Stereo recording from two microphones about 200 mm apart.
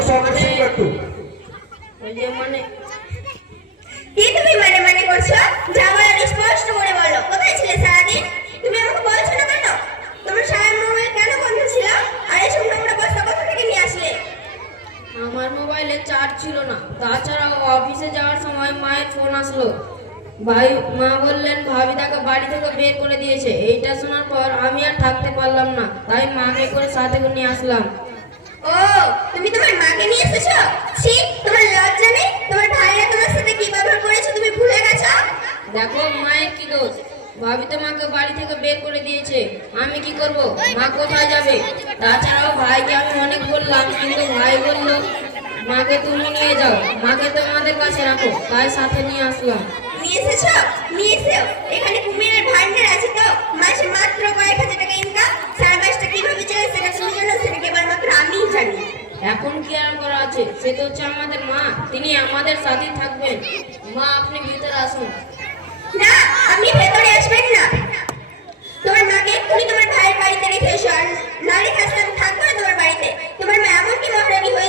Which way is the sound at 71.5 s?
60° left (ahead or behind).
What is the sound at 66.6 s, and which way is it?
A woman's voice, 60° left (ahead or behind).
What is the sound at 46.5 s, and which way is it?
A woman's voice, 60° left (ahead or behind).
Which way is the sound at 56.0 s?
60° left (ahead or behind).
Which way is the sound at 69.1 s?
60° left (ahead or behind).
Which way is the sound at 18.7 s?
65° left (ahead or behind).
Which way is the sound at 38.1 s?
65° left (ahead or behind).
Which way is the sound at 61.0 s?
60° left (ahead or behind).